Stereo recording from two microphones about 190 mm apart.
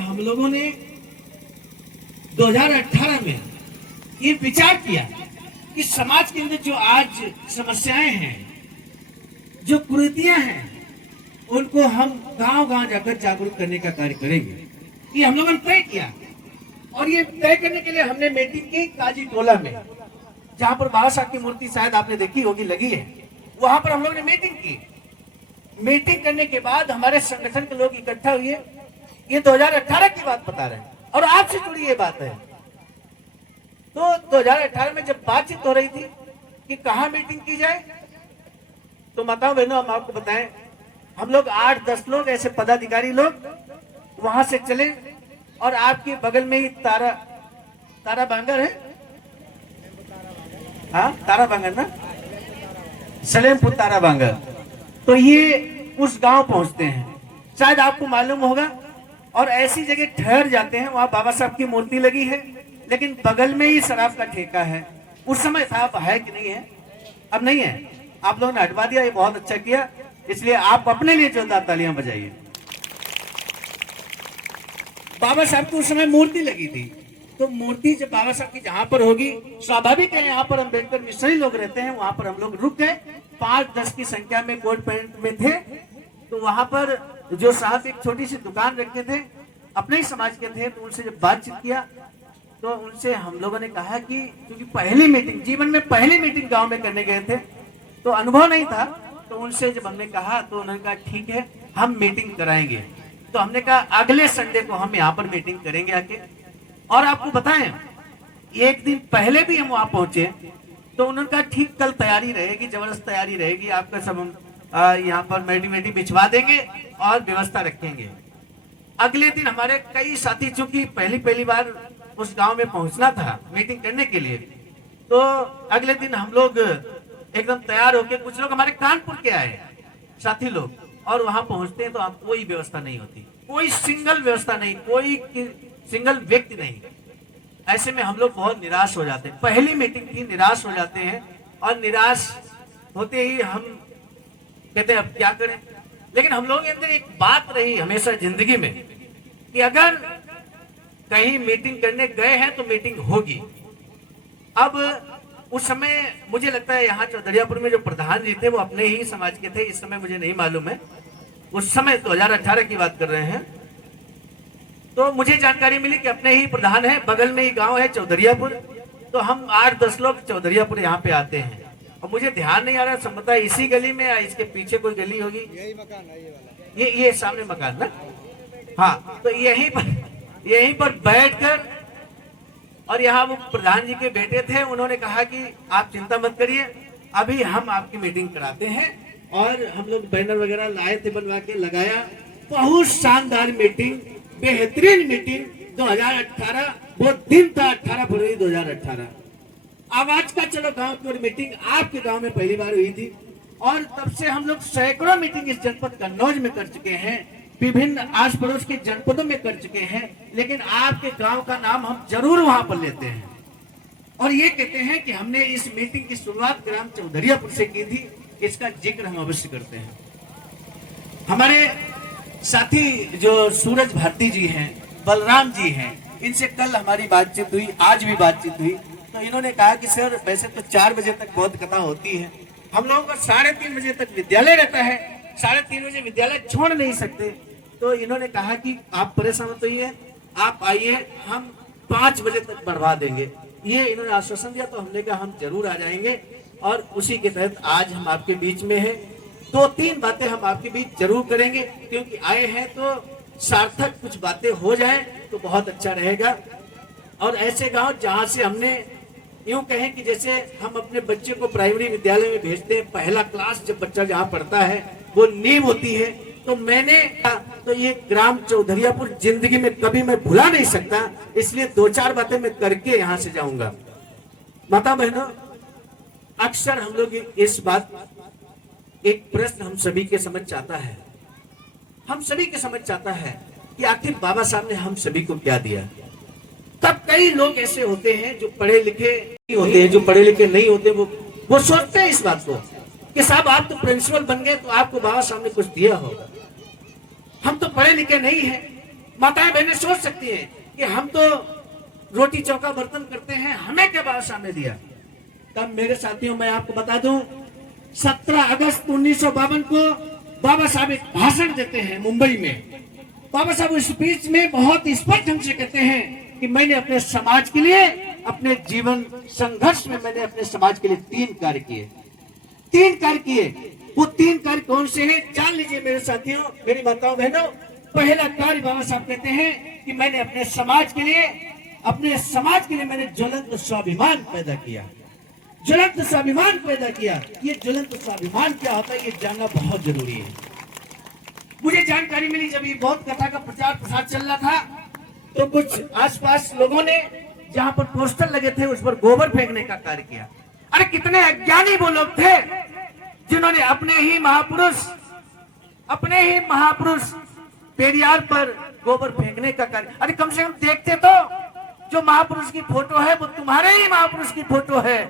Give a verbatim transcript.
हम लोगों ने दो हज़ार अठारह में ये विचार किया कि समाज के अंदर जो आज समस्याएं हैं, जो कुरीतियां हैं, उनको हम गांव गांव जाकर जागरूक करने का कार्य करेंगे। ये हम लोगों ने तय किया और ये तय करने के लिए हमने मीटिंग की काजी टोला में, जहां पर बाबा साहब की मूर्ति शायद आपने देखी होगी लगी है, वहां पर हम लोगों ने मीटिंग की। मीटिंग करने के बाद हमारे संगठन के लोग इकट्ठा हुए। ये दो हज़ार अठारह की बात बता रहे हैं और आपसे जुड़ी ये बात है। तो दो हज़ार अठारह में जब बातचीत हो रही थी कि कहाँ मीटिंग की जाए, तो माताओं बहनों हम आपको बताएं, हम लोग आठ दस लोग ऐसे पदाधिकारी लोग वहां से चले और आपके बगल में ही तारा तारा बांगर है, हाँ तारा बांगर ना, सलेमपुर तारा बांगर, तो ये उस गांव पहुंचते हैं, शायद आपको मालूम होगा। और ऐसी जगह ठहर जाते हैं, वहां बाबा साहब की मूर्ति लगी है, लेकिन बगल में ही शराब का ठेका है। उस समय था, अब है कि नहीं है? अब नहीं है। आप लोगों ने हटवा दिया, ये बहुत अच्छा किया, इसलिए आप अपने लिए जोरदार तालियां बजाइए। बाबा साहब की उस समय मूर्ति लगी थी, तो मूर्ति जब बाबा साहब की जहां पर होगी, स्वाभाविक है यहाँ पर अम्बेडकर मिशनरी लोग रहते हैं, वहां पर हम लोग रुक गए। पांच दस की संख्या में कोट पैंट में थे, तो वहां पर जो साहब एक छोटी सी दुकान रखते थे, अपने ही समाज के थे, तो उनसे जब बातचीत किया तो उनसे हम लोगों ने कहा कि क्योंकि पहली मीटिंग, जीवन में पहली मीटिंग गांव में करने गए थे, तो अनुभव नहीं था, तो उनसे जब हमने कहा तो उन्होंने कहा ठीक है हम मीटिंग कराएंगे। तो हमने कहा अगले संडे को हम यहाँ पर मीटिंग करेंगे आके। और आपको बताएं, एक दिन पहले भी हम वहां पहुंचे, तो उन्होंने कहा ठीक कल तैयारी रहेगी, जबरदस्त तैयारी रहेगी, आपका सब हम यहाँ पर मेडी मेडी बिछवा देंगे और व्यवस्था रखेंगे। अगले दिन हमारे कई साथी, चूंकि पहली पहली बार उस गांव में पहुंचना था मीटिंग करने के लिए, तो अगले दिन हम लोग एकदम तैयार होके, कुछ लोग हमारे कानपुर के आए साथी लोग, और वहां पहुंचते हैं तो आप कोई व्यवस्था नहीं होती, कोई सिंगल व्यवस्था नहीं, कोई सिंगल व्यक्ति नहीं। ऐसे में हम लोग बहुत निराश हो जाते हैं। पहली मीटिंग थी, निराश हो जाते हैं, और निराश होते ही हम कहते हैं अब क्या करें। लेकिन हम लोगों के अंदर एक बात रही हमेशा जिंदगी में कि अगर कहीं मीटिंग करने गए हैं तो मीटिंग होगी। अब उस समय मुझे लगता है यहाँ चौधरियापुर में जो प्रधान जी थे वो अपने ही समाज के थे, इस समय मुझे नहीं मालूम है, उस समय दो हज़ार अठारह की बात कर रहे हैं। तो मुझे जानकारी मिली कि अपने ही प्रधान है, बगल में ही गांव है चौधरियापुर, तो हम आठ दस लोग चौधरियापुर यहाँ पे आते हैं। और मुझे ध्यान नहीं आ रहा, संभवतः इसी गली में या इसके पीछे कोई गली होगी, यही मकान है, ये वाला, ये ये सामने मकान ना, हाँ, तो यहीं पर यहीं पर बैठकर, और यहाँ वो प्रधान जी के बेटे थे, उन्होंने कहा कि आप चिंता मत करिए, अभी हम आपकी मीटिंग कराते हैं। और हम लोग बैनर वगैरह लाए थे, बनवा के लगाया। बहुत शानदार मीटिंग, बेहतरीन मीटिंग। दो हज़ार अठारह वो दिन था, अठारह फरवरी दो हज़ार अठारह। आवाज का चलो गांव की ओर मीटिंग आपके गांव में पहली बार हुई थी और तब से हम लोग सैकड़ों मीटिंग इस जनपद कन्नौज में कर चुके हैं, विभिन्न आस पड़ोस के जनपदों में कर चुके हैं, लेकिन आपके गांव का नाम हम जरूर वहां पर लेते हैं और ये कहते हैं कि हमने इस मीटिंग की शुरुआत ग्राम चौधरियापुर से की थी, इसका जिक्र हम अवश्य करते हैं। हमारे साथी जो सूरज भारती जी हैं, बलराम जी हैं, इनसे कल हमारी बातचीत हुई, आज भी बातचीत हुई, तो इन्होंने कहा कि सर वैसे तो चार बजे तक बौद्ध कथा होती है, हम लोगों का साढ़े तीन बजे तक विद्यालय रहता है, साढ़े तीन बजे विद्यालय छोड़ नहीं सकते। तो इन्होंने कहा कि आप परेशान मत होइए, आप आइए, हम पांच बजे तक बढ़वा देंगे, ये इन्होंने आश्वासन दिया। तो हमने कहा हम जरूर आ जाएंगे और उसी के तहत आज हम आपके बीच में हैं। दो तीन बातें हम आपके बीच जरूर करेंगे, क्योंकि आए हैं तो सार्थक कुछ बातें हो जाए तो बहुत अच्छा रहेगा। और ऐसे गांव जहां से हमने यूं कहें कि जैसे हम अपने बच्चे को प्राइमरी विद्यालय में भेजते हैं, पहला क्लास जब बच्चा जहां पढ़ता है वो नींव होती है, तो मैंने तो ये ग्राम चौधरियापुर जिंदगी में कभी मैं भुला नहीं सकता, इसलिए दो चार बातें मैं करके यहाँ से जाऊंगा। माता बहनों, अक्सर हम लोग इस बात, एक प्रश्न हम सभी के समझ आता है, हम सभी के समझ आता है कि आखिर बाबा साहब ने हम सभी को क्या दिया। तब कई लोग ऐसे होते हैं जो पढ़े लिखे नहीं होते हैं, जो पढ़े लिखे नहीं होते, वो वो सोचते हैं इस बात को कि साहब आप तो प्रिंसिपल बन गए तो आपको बाबा साहब ने कुछ दिया होगा, हम तो पढ़े लिखे नहीं हैं। माताएं बहनें सोच सकती हैं कि हम तो रोटी चौका बर्तन करते हैं, हमें क्या बाबा साहब ने दिया। तब मेरे साथियों, मैं आपको बता दूं, सत्रह अगस्त उन्नीस सौ बावन को बाबा साहब एक भाषण देते हैं मुंबई में। बाबा साहब उस स्पीच में बहुत स्पष्ट ढंग से कहते हैं कि मैंने अपने समाज के लिए, अपने जीवन संघर्ष में मैंने अपने समाज के लिए तीन कार्य किए, तीन कार्य किए। वो तीन कार्य कौन से हैं जान लीजिए मेरे साथियों, मेरी माताओं बहनों। पहला कार्य बाबा साहब कहते हैं कि मैंने अपने समाज के लिए, अपने समाज के लिए मैंने ज्वलंत स्वाभिमान पैदा किया, ज्वलंत स्वाभिमान पैदा किया। ये ज्वलंत स्वाभिमान क्या होता है ये जानना बहुत जरूरी है। मुझे जानकारी मिली जब ये बौद्ध कथा का प्रचार प्रसार चल रहा था, तो कुछ आसपास लोगों ने जहां पर पोस्टर लगे थे उस पर गोबर फेंकने का कार्य किया। अरे कितने अज्ञानी वो लोग थे जिन्होंने अपने ही महापुरुष, अपने ही महापुरुष पेरियार पर गोबर फेंकने का कार्य। अरे कम से कम देखते तो, जो महापुरुष की फोटो है वो तुम्हारे ही महापुरुष की फोटो है।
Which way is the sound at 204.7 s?
20° right (ahead or behind).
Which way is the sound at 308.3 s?
35° right (ahead or behind).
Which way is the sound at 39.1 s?
20° left (ahead or behind).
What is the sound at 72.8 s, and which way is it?
Pour, 40° left (ahead or behind).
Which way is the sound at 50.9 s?
15° left (ahead or behind).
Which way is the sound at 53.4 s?
15° left (ahead or behind).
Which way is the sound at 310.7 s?
35° right (ahead or behind).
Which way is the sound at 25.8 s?
20° left (ahead or behind).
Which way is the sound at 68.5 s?
15° left (ahead or behind).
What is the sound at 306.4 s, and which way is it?
Speech, 30° right (ahead or behind).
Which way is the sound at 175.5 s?
60° left (ahead or behind).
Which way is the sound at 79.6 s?
30° left (ahead or behind).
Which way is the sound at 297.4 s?
25° left (ahead or behind).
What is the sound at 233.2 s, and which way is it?
A man's voice, 60° left (ahead or behind).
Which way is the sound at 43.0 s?
15° left (ahead or behind).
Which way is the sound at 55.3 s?
15° left (ahead or behind).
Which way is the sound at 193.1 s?
50° right (ahead or behind).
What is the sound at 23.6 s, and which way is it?
A man's voice, 15° left (ahead or behind).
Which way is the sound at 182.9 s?
20° left (ahead or behind).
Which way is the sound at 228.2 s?
35° left (ahead or behind).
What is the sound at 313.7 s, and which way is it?
A man's voice, 50° right (ahead or behind).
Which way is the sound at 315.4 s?
40° right (ahead or behind).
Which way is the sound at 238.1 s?
20° left (ahead or behind).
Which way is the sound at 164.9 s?
20° left (ahead or behind).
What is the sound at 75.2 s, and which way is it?
A woman's voice, 65° left (ahead or behind).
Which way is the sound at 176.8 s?
20° left (ahead or behind).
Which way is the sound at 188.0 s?
20° right (ahead or behind).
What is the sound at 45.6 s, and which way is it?
Speech, 20° left (ahead or behind).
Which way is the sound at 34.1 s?
20° left (ahead or behind).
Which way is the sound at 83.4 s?
20° left (ahead or behind).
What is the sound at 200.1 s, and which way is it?
A man's voice, 55° right (ahead or behind).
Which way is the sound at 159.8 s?
20° left (ahead or behind).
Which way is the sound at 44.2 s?
15° left (ahead or behind).